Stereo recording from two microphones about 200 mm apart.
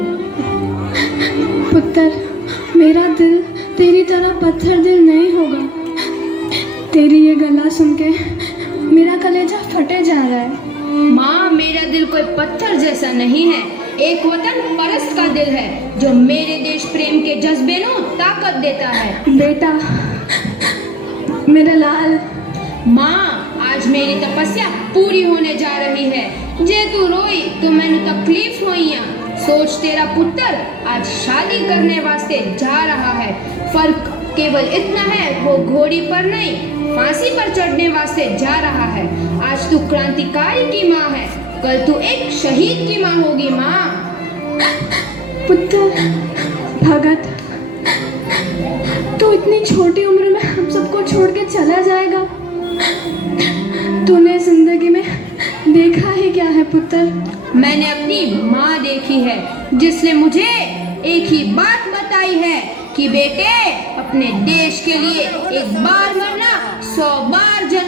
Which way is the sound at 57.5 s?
55° right (ahead or behind).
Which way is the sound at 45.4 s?
50° right (ahead or behind).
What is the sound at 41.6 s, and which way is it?
A woman's voice, 55° right (ahead or behind).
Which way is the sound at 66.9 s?
50° right (ahead or behind).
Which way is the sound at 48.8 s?
50° right (ahead or behind).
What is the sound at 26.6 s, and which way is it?
A woman's voice, 55° right (ahead or behind).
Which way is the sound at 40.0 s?
50° right (ahead or behind).